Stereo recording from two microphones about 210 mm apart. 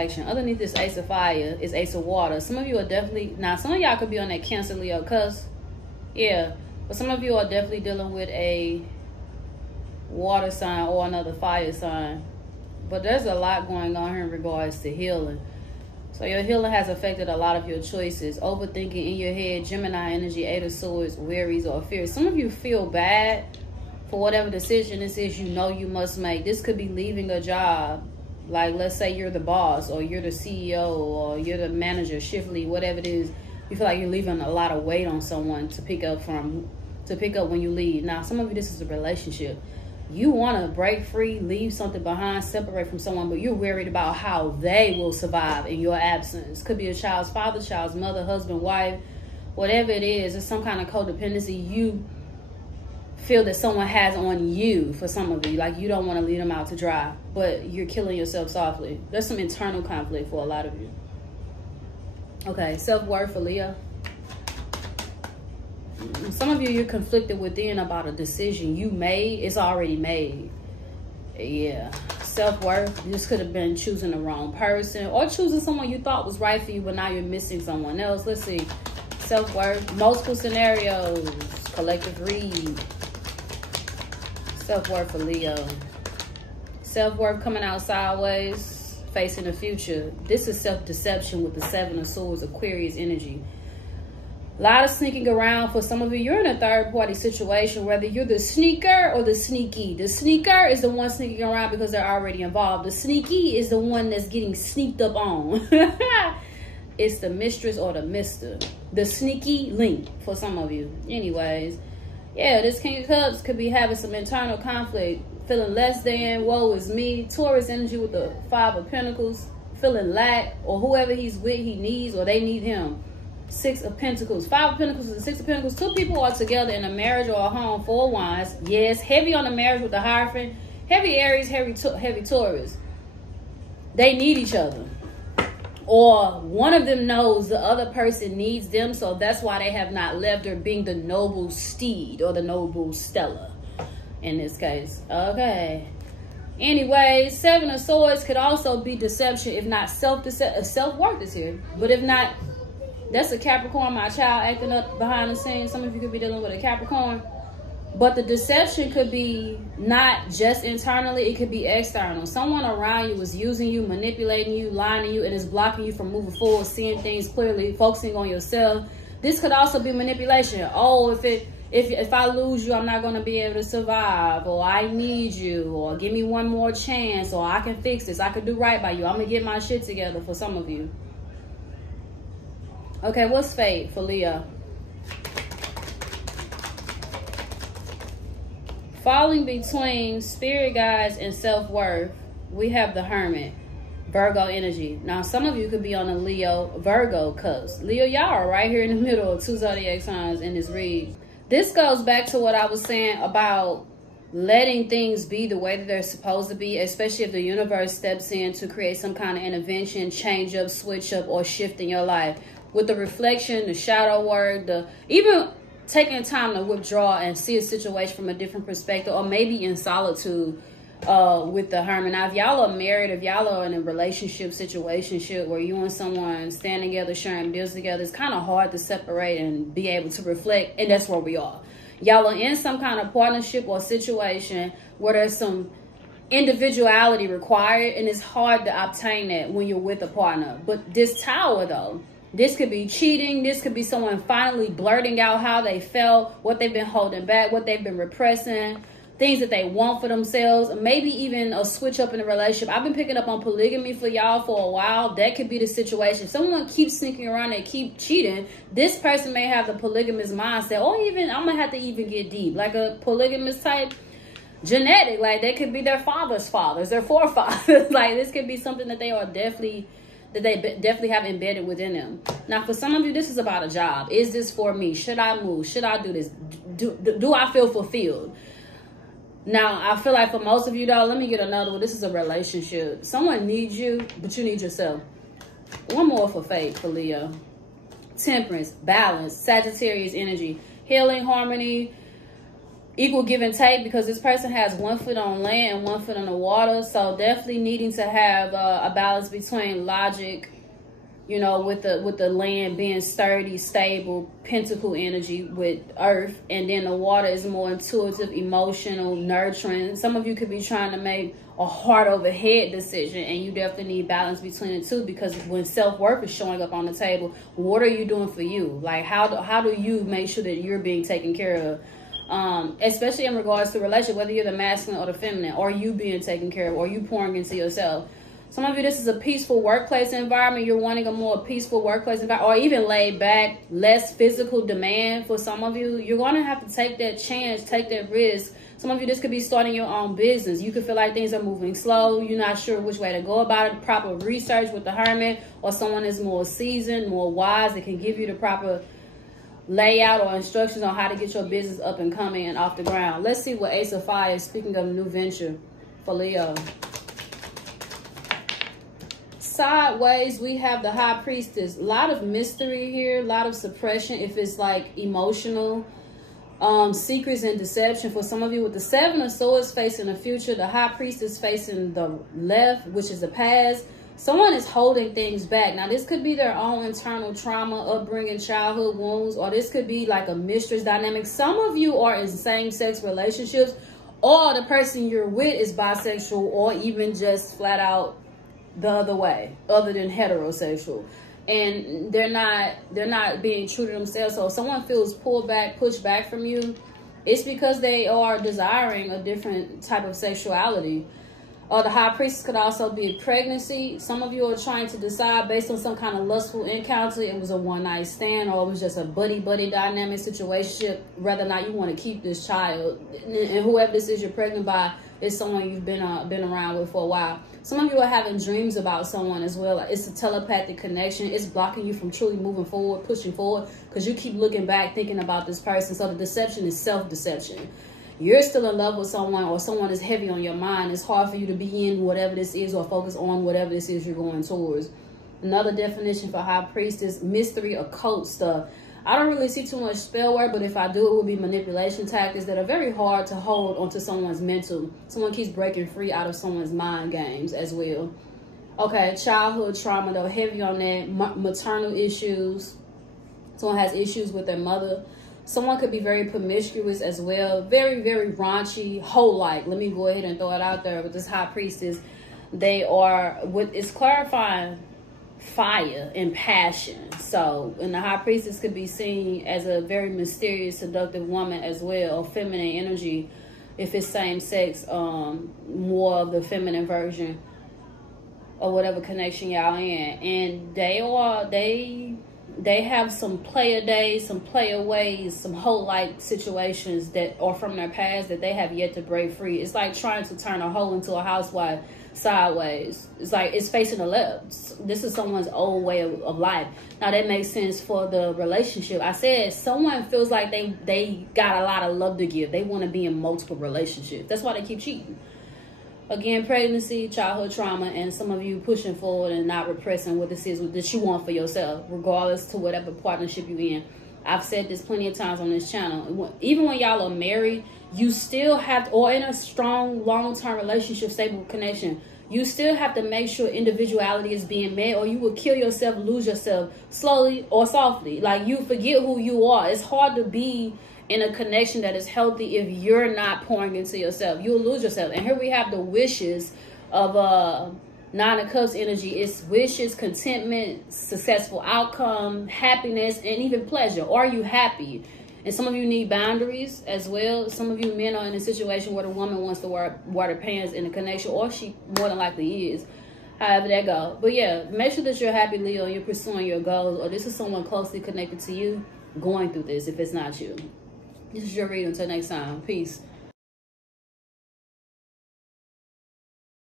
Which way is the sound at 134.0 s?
5° left (ahead or behind).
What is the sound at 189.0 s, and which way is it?
A woman's voice, 5° left (ahead or behind).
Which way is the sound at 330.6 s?
5° left (ahead or behind).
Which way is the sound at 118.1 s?
10° left (ahead or behind).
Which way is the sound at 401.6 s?
15° left (ahead or behind).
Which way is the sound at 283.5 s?
10° left (ahead or behind).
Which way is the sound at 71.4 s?
5° left (ahead or behind).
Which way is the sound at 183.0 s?
10° left (ahead or behind).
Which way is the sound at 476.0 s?
10° left (ahead or behind).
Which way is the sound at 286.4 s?
15° left (ahead or behind).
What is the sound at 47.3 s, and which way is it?
Speech, 5° left (ahead or behind).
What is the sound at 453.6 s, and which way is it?
A woman's voice, 15° left (ahead or behind).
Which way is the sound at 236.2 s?
10° left (ahead or behind).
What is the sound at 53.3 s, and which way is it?
Speech, 5° left (ahead or behind).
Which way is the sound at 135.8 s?
5° left (ahead or behind).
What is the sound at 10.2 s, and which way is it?
Speech, 5° left (ahead or behind).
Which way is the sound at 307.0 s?
10° left (ahead or behind).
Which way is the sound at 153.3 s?
15° left (ahead or behind).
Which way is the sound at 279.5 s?
5° left (ahead or behind).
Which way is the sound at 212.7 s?
5° left (ahead or behind).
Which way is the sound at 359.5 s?
15° left (ahead or behind).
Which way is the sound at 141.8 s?
5° left (ahead or behind).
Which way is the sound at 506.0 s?
10° left (ahead or behind).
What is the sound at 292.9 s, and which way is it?
A woman's voice, 5° left (ahead or behind).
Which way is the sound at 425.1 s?
15° left (ahead or behind).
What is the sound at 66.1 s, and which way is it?
Speech, 10° left (ahead or behind).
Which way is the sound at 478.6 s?
10° left (ahead or behind).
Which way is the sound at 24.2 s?
5° left (ahead or behind).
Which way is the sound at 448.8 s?
15° left (ahead or behind).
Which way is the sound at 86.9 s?
5° left (ahead or behind).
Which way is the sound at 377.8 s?
15° left (ahead or behind).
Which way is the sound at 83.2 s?
15° left (ahead or behind).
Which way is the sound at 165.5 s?
15° left (ahead or behind).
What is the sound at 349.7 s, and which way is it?
A woman's voice, 10° left (ahead or behind).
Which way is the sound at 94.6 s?
10° left (ahead or behind).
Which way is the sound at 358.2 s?
5° left (ahead or behind).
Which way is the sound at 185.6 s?
15° left (ahead or behind).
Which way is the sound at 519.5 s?
10° left (ahead or behind).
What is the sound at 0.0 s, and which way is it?
A woman's voice, 5° left (ahead or behind).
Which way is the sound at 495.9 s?
10° left (ahead or behind).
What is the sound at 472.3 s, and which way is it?
A woman's voice, 10° left (ahead or behind).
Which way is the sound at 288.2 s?
10° left (ahead or behind).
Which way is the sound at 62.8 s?
15° left (ahead or behind).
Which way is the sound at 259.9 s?
10° left (ahead or behind).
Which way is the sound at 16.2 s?
5° left (ahead or behind).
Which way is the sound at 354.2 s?
15° left (ahead or behind).